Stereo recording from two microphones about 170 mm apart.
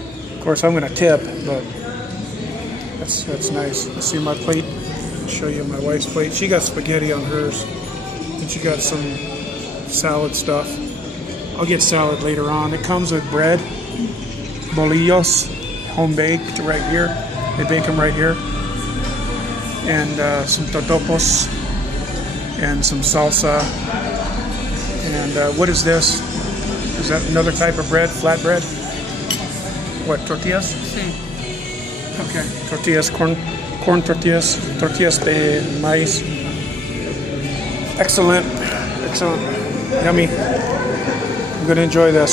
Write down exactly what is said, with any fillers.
Of course, I'm going to tip, but that's that's nice. You see my plate? I'll show you my wife's plate. She got spaghetti on hers, and she got some salad stuff. I'll get salad later on. It comes with bread, bolillos, home baked right here. They bake them right here, and uh, some totopos, and some salsa. And uh, what is this? Is that another type of bread? Flat bread? What, tortillas? Sí. Okay, tortillas, corn, corn tortillas, tortillas de maíz. Excellent, excellent, yummy. I'm gonna enjoy this.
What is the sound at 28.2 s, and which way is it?
Speech, 20° right (ahead or behind).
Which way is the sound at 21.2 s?
40° right (ahead or behind).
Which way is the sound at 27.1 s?
10° right (ahead or behind).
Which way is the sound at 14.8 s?
25° right (ahead or behind).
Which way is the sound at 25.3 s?
20° right (ahead or behind).